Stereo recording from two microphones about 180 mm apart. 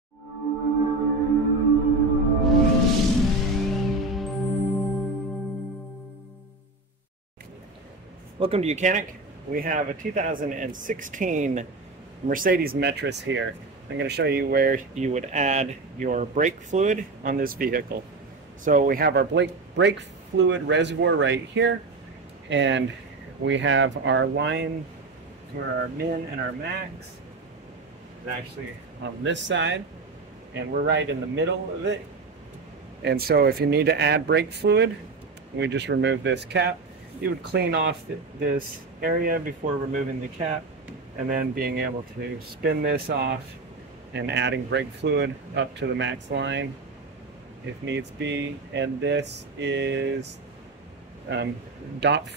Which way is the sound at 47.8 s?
80° right.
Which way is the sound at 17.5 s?
55° right (ahead or behind).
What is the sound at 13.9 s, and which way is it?
Speech, 65° right (ahead or behind).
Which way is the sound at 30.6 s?
80° right.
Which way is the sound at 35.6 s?
70° right (ahead or behind).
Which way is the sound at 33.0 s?
65° right (ahead or behind).